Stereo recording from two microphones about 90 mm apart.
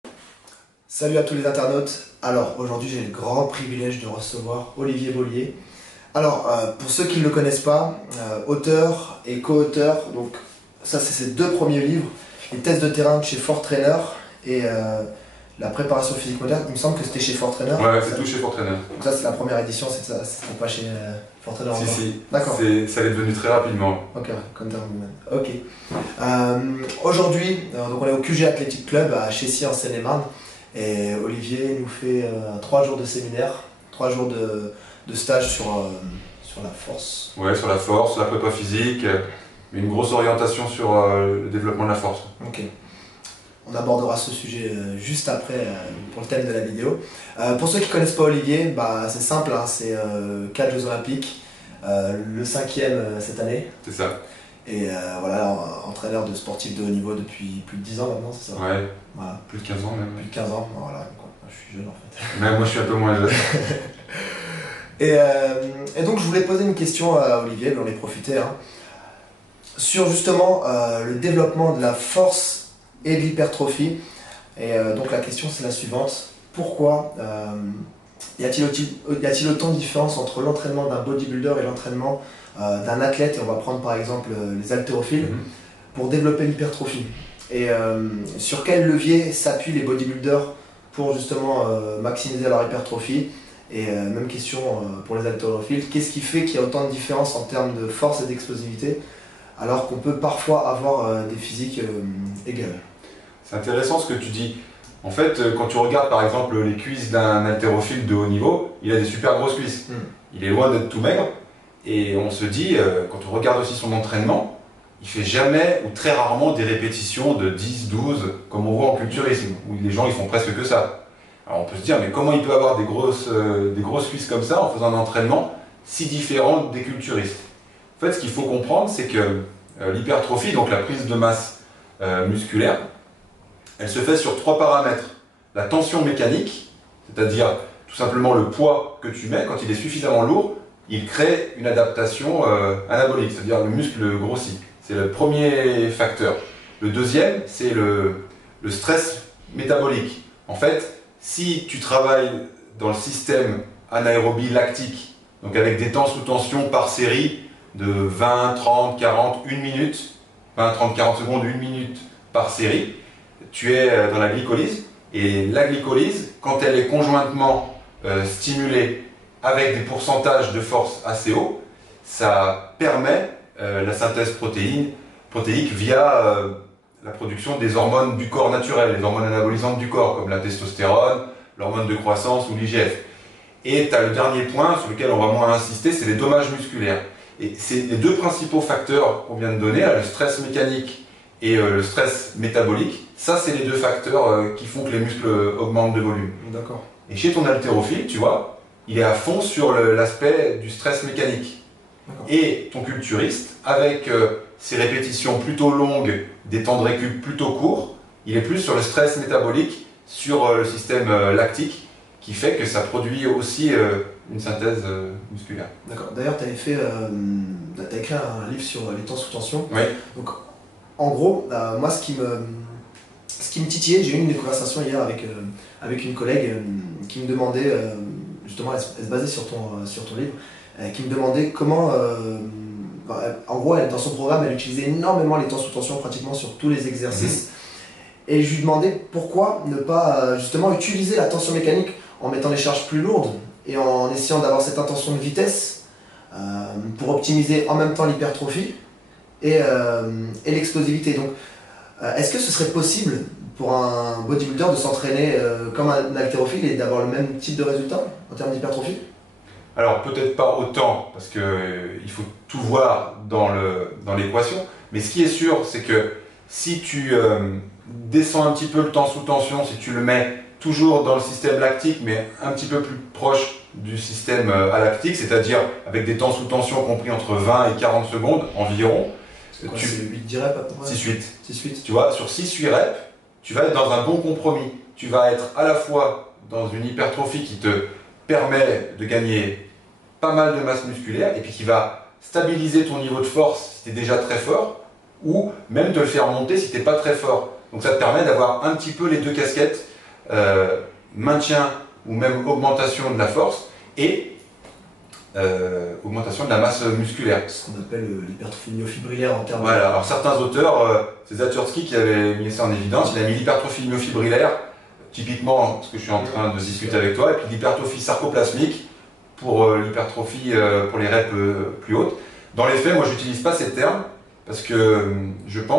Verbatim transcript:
Salut à tous les internautes. Alors aujourd'hui j'ai le grand privilège de recevoir Olivier Bollier. Alors euh, pour ceux qui ne le connaissent pas, euh, auteur et co-auteur, donc ça c'est ses deux premiers livres, les tests de terrain de chez Fort Trainer et euh, la préparation physique moderne. Il me semble que c'était chez Fort Trainer. Ouais, c'est tout chez Fort Trainer. Donc ça c'est la première édition, c'était pas chez euh, Fort Trainer. Si, si. D'accord. Ça l'est devenu très rapidement. Ok, comme Darwin. Ok. Euh, aujourd'hui, euh, donc on est au Q G Athletic Club à Chessy en Seine-et-Marne. Et Olivier nous fait euh, trois jours de séminaire, trois jours de, de stage sur, euh, sur la force. Ouais, sur la force, la prépa physique, mais une grosse orientation sur euh, le développement de la force. Ok. On abordera ce sujet euh, juste après euh, pour le thème de la vidéo. Euh, pour ceux qui ne connaissent pas Olivier, bah, c'est simple, hein, c'est euh, quatre Jeux Olympiques, euh, le cinquième euh, cette année. C'est ça. Et euh, voilà, entraîneur de sportifs de haut niveau depuis plus de dix ans maintenant, c'est ça? Ouais, voilà. Plus de quinze ans même. Plus de quinze ans, voilà, quoi. Je suis jeune en fait. Mais moi je suis un peu moins jeune. et, euh, et donc je voulais poser une question à Olivier, on en est profité, hein, sur justement euh, le développement de la force et de l'hypertrophie. Et euh, donc la question c'est la suivante, pourquoi euh, y a-t-il autant de différence entre l'entraînement d'un bodybuilder et l'entraînement Euh, d'un athlète, et on va prendre par exemple euh, les haltérophiles, mmh. pour développer l'hypertrophie. Et euh, sur quel levier s'appuient les bodybuilders pour justement euh, maximiser leur hypertrophie? Et euh, même question euh, pour les haltérophiles, qu'est-ce qui fait qu'il y a autant de différence en termes de force et d'explosivité alors qu'on peut parfois avoir euh, des physiques euh, égales? C'est intéressant ce que tu dis. En fait, quand tu regardes par exemple les cuisses d'un haltérophile de haut niveau, il a des super grosses cuisses. Mmh. Il est loin d'être tout maigre. Et on se dit, euh, quand on regarde aussi son entraînement, il fait jamais ou très rarement des répétitions de dix, douze, comme on voit en culturisme, où les gens ils font presque que ça. Alors on peut se dire, mais comment il peut avoir des grosses, euh, des grosses cuisses comme ça en faisant un entraînement si différent des culturistes? En fait, ce qu'il faut comprendre, c'est que euh, l'hypertrophie, donc la prise de masse euh, musculaire, elle se fait sur trois paramètres. La tension mécanique, c'est-à-dire tout simplement le poids que tu mets, quand il est suffisamment lourd, il crée une adaptation euh, anabolique, c'est-à-dire le muscle grossit. C'est le premier facteur. Le deuxième, c'est le, le stress métabolique. En fait, si tu travailles dans le système anaérobie lactique, donc avec des temps sous tension par série de vingt, trente, quarante, une minute, vingt, trente, quarante secondes, une minute par série, Tu es dans la glycolyse, et la glycolyse, quand elle est conjointement euh, stimulée avec des pourcentages de force assez hauts, ça permet euh, la synthèse protéine, protéique via euh, la production des hormones du corps naturelles, les hormones anabolisantes du corps, comme la testostérone, l'hormone de croissance ou l'I G F. Et tu as le dernier point sur lequel on va moins insister, c'est les dommages musculaires. Et c'est les deux principaux facteurs qu'on vient de donner, le stress mécanique et euh, le stress métabolique. Ça, c'est les deux facteurs euh, qui font que les muscles augmentent de volume. D'accord. Et chez ton haltérophile, tu vois, il est à fond sur l'aspect du stress mécanique. Et ton culturiste, avec euh, ses répétitions plutôt longues, des temps de récup plutôt courts, il est plus sur le stress métabolique, sur euh, le système euh, lactique, qui fait que ça produit aussi euh, une synthèse euh, musculaire. D'accord. D'ailleurs, tu avais fait, euh, tu as écrit un livre sur les temps sous tension. Oui. Donc, en gros, euh, moi, ce qui me, ce qui me titillait, j'ai eu une conversation hier avec, euh, avec une collègue euh, qui me demandait, euh, justement, elle, elle se basait sur ton, euh, sur ton livre, euh, qui me demandait comment, euh, bah, en gros, elle, dans son programme, elle utilisait énormément les temps sous tension, pratiquement sur tous les exercices. Mmh. Et je lui demandais pourquoi ne pas, euh, justement, utiliser la tension mécanique en mettant les charges plus lourdes et en essayant d'avoir cette intention de vitesse euh, pour optimiser en même temps l'hypertrophie et, euh, et l'explosivité. Donc, euh, est-ce que ce serait possible pour un bodybuilder de s'entraîner euh, comme un haltérophile et d'avoir le même type de résultat en termes d'hypertrophie? Alors, peut-être pas autant, parce qu'il euh, faut tout voir dans l'équation, dans mais ce qui est sûr, c'est que si tu euh, descends un petit peu le temps sous tension, si tu le mets toujours dans le système lactique, mais un petit peu plus proche du système alactique, c'est-à-dire avec des temps sous tension compris entre vingt et quarante secondes environ. C'est tu... huit reps à peu près. six huit. Tu vois, sur six huit reps, tu vas être dans un bon compromis. Tu vas être à la fois dans une hypertrophie qui te permet de gagner pas mal de masse musculaire et puis qui va stabiliser ton niveau de force si tu es déjà très fort, ou même te le faire monter si tu n'es pas très fort. Donc ça te permet d'avoir un petit peu les deux casquettes. Euh, maintien ou même augmentation de la force et euh, augmentation de la masse musculaire. Ce qu'on appelle l'hypertrophie myofibrillaire en termes voilà. de... Alors certains auteurs, euh, c'est Zatursky qui avait mis ça en évidence, il a mis l'hypertrophie myofibrillaire, typiquement ce que je suis en train de discuter avec toi, et puis l'hypertrophie sarcoplasmique pour euh, l'hypertrophie euh, pour les reps euh, plus hautes. Dans les faits, moi j'utilise pas ces termes parce que euh, je pense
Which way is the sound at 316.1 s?
10° left (ahead or behind).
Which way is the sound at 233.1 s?
10° left (ahead or behind).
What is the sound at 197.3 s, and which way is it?
Speech, 10° left (ahead or behind).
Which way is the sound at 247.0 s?
10° left (ahead or behind).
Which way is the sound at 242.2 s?
10° left (ahead or behind).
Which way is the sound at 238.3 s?
15° left (ahead or behind).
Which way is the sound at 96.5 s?
10° left (ahead or behind).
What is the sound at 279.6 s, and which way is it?
Speech, 5° left (ahead or behind).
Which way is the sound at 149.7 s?
15° left (ahead or behind).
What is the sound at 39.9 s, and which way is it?
Speech, centre (ahead or behind).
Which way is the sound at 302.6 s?
5° left (ahead or behind).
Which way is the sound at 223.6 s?
15° left (ahead or behind).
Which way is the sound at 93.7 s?
10° left (ahead or behind).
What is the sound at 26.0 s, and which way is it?
Speech, 10° left (ahead or behind).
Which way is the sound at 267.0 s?
Centre (ahead or behind).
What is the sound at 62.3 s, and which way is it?
Speech, centre (ahead or behind).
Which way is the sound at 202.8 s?
5° left (ahead or behind).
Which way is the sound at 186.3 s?
5° left (ahead or behind).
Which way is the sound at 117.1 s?
5° left (ahead or behind).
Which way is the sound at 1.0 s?
10° left (ahead or behind).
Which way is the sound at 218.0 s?
10° left (ahead or behind).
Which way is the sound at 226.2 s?
10° left (ahead or behind).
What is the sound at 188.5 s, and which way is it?
A man's voice, 5° left (ahead or behind).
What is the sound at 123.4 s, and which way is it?
A man's voice, 10° left (ahead or behind).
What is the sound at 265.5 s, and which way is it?
Speech, 10° left (ahead or behind).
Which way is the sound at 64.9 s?
5° left (ahead or behind).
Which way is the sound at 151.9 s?
5° left (ahead or behind).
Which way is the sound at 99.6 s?
10° left (ahead or behind).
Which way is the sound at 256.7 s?
15° left (ahead or behind).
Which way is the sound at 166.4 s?
5° left (ahead or behind).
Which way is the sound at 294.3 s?
20° left (ahead or behind).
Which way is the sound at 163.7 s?
Centre (ahead or behind).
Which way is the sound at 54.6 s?
10° left (ahead or behind).